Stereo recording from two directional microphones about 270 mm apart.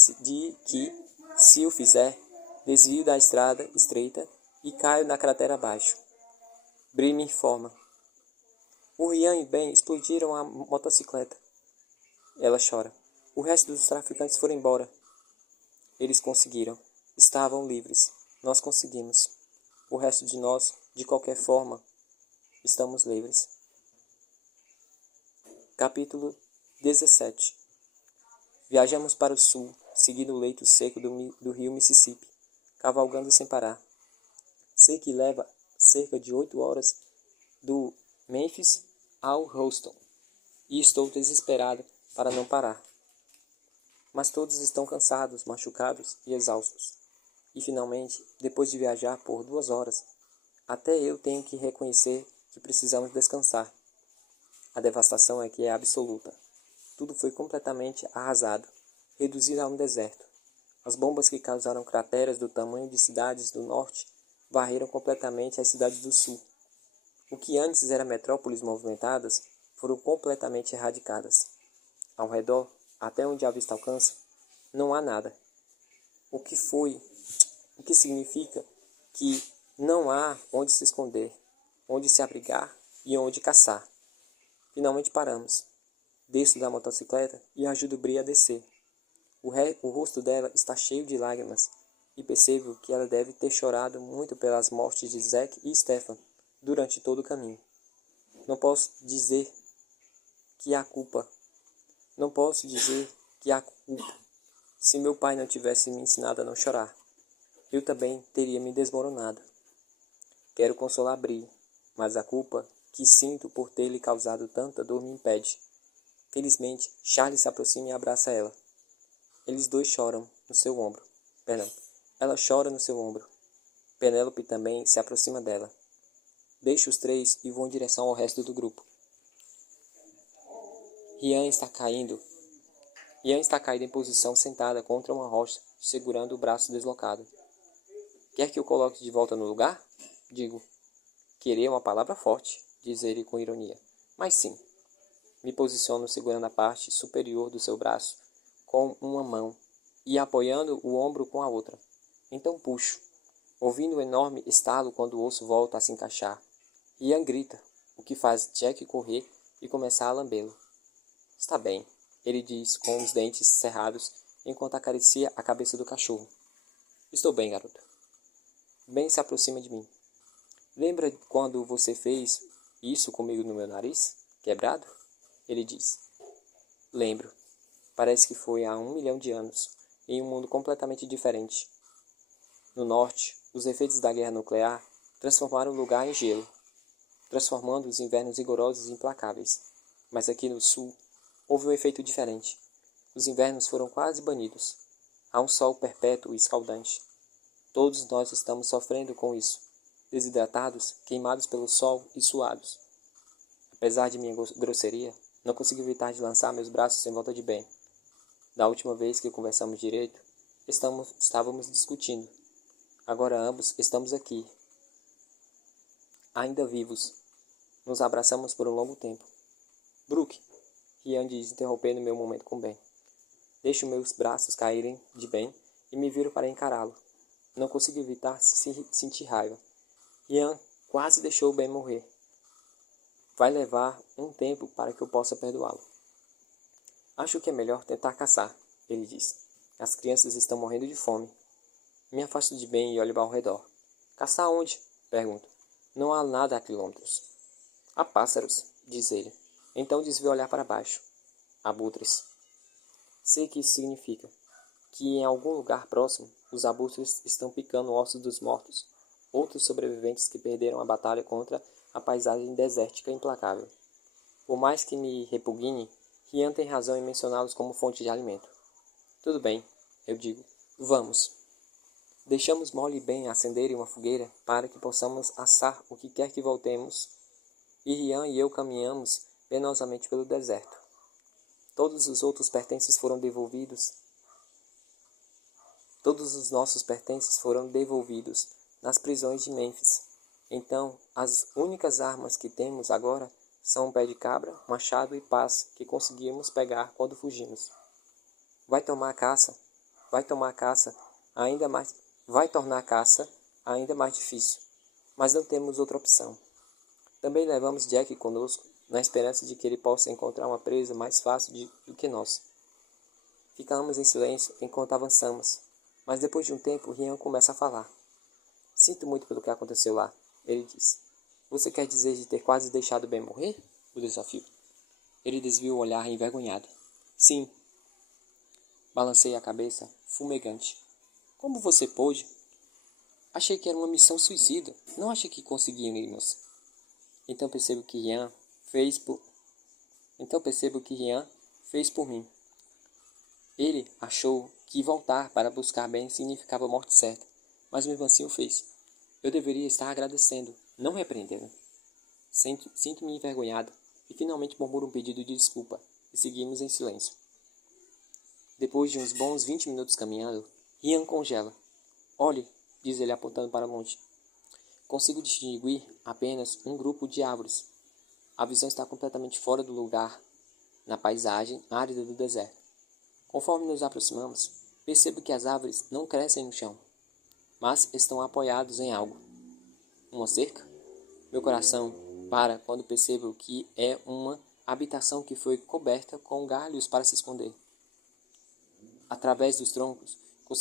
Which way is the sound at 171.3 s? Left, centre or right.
Centre.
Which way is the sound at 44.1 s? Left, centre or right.
Centre.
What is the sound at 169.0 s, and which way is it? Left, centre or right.
Speech, centre.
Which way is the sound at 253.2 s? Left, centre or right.
Centre.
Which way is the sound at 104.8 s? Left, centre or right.
Centre.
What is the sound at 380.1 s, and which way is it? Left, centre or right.
Speech, centre.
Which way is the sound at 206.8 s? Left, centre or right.
Centre.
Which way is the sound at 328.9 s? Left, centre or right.
Centre.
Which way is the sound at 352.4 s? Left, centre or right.
Left.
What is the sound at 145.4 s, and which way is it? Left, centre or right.
Speech, centre.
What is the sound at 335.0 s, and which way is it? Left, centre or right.
A man's voice, centre.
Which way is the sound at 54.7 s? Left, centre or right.
Centre.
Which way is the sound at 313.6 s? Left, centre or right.
Centre.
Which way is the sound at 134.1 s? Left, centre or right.
Centre.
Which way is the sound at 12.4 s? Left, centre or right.
Centre.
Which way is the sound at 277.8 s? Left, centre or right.
Left.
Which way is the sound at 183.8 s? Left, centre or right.
Centre.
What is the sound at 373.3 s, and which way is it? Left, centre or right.
Speech, centre.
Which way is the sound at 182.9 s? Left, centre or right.
Centre.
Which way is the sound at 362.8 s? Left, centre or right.
Centre.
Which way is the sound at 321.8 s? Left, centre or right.
Centre.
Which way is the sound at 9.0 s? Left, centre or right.
Centre.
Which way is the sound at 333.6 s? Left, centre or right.
Centre.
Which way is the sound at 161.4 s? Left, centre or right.
Centre.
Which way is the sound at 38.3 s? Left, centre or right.
Centre.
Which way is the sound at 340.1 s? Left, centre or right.
Centre.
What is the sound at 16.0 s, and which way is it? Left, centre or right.
Speech, centre.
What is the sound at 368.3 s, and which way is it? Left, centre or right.
Speech, centre.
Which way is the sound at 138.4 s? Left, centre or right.
Centre.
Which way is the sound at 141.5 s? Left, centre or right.
Centre.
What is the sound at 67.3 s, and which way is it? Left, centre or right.
Speech, centre.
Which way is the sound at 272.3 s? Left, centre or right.
Left.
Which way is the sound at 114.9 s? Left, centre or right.
Centre.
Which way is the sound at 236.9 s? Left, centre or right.
Centre.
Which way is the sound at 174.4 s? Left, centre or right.
Centre.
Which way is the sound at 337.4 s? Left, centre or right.
Centre.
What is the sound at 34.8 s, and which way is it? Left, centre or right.
Speech, centre.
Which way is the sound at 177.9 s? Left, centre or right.
Centre.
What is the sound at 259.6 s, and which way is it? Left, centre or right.
Speech, centre.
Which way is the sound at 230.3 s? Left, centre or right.
Centre.